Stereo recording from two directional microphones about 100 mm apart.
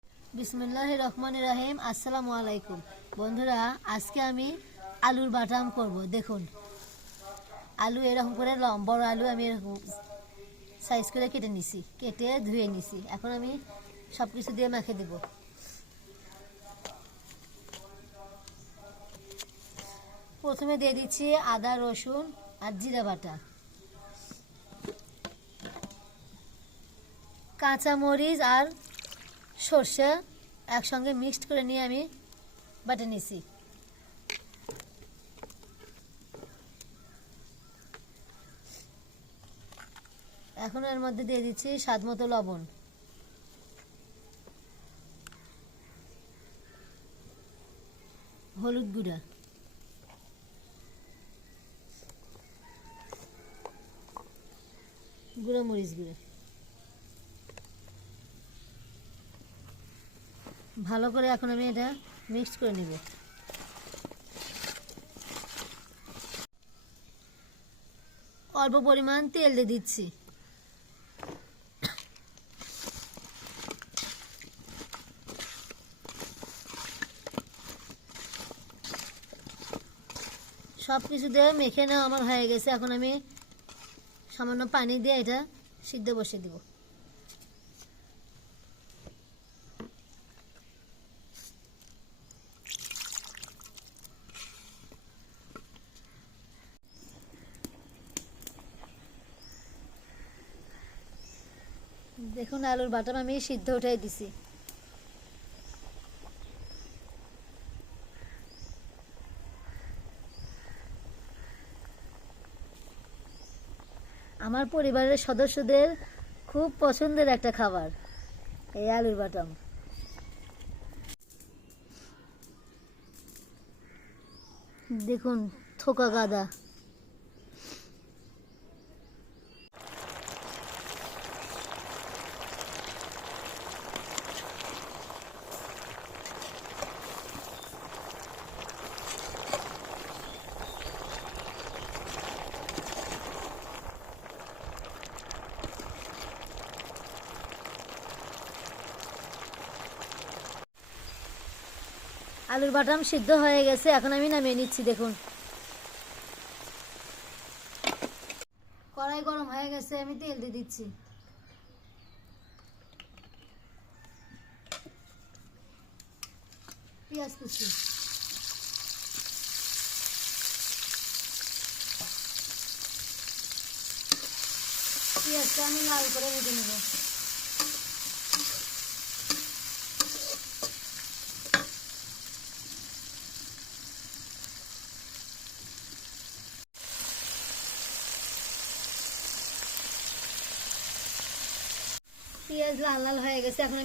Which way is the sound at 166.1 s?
10° right (ahead or behind).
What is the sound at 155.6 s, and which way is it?
Rain on surface, 5° right (ahead or behind).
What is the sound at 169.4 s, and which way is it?
Frying, 5° left (ahead or behind).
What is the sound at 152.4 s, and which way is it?
Speech, 20° left (ahead or behind).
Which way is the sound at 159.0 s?
35° right (ahead or behind).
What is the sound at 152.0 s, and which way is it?
Rain on surface, 15° right (ahead or behind).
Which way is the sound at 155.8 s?
20° right (ahead or behind).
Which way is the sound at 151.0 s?
5° right (ahead or behind).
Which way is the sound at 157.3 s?
5° right (ahead or behind).